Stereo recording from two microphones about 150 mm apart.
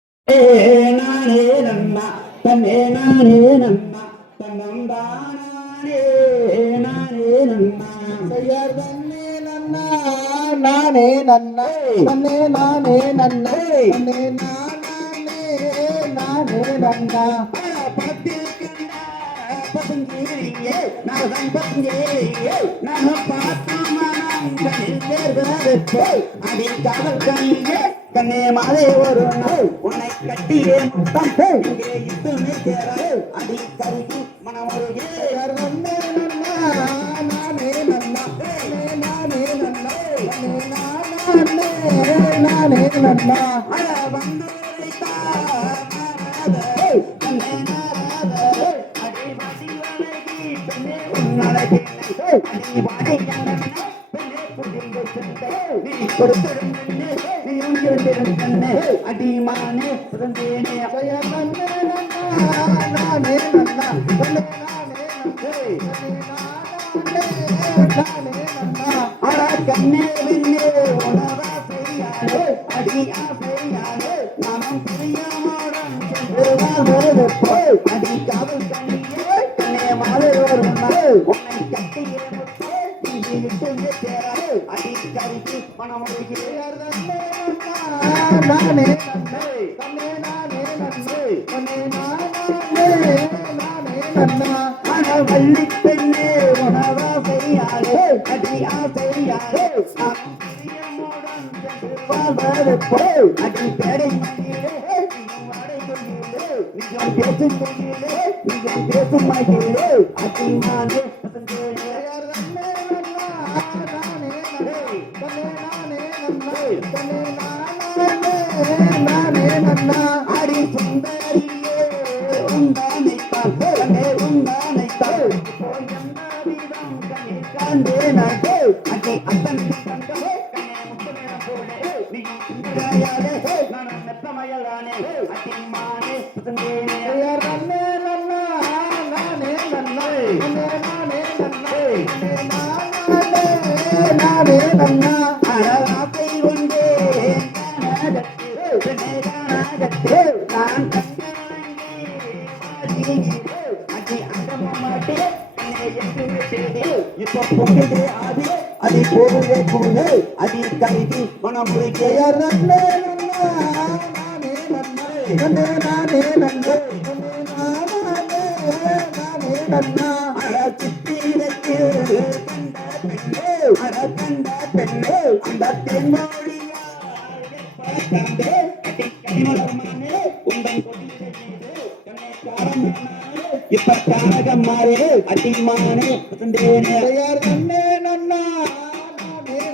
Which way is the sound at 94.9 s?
30° left (ahead or behind).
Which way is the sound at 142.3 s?
30° left (ahead or behind).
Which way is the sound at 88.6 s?
30° left (ahead or behind).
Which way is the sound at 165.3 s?
20° left (ahead or behind).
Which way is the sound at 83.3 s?
30° left (ahead or behind).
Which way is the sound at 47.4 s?
30° left (ahead or behind).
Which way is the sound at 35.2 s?
15° left (ahead or behind).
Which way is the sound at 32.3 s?
20° left (ahead or behind).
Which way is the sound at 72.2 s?
30° left (ahead or behind).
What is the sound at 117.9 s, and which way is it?
Music, 30° left (ahead or behind).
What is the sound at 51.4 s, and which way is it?
Music, 30° left (ahead or behind).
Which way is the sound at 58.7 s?
30° left (ahead or behind).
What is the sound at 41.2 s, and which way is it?
Music, 35° left (ahead or behind).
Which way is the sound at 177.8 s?
55° left (ahead or behind).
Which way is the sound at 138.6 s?
65° left (ahead or behind).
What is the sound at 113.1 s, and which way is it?
Music, 30° left (ahead or behind).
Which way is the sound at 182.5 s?
55° left (ahead or behind).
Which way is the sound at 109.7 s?
30° left (ahead or behind).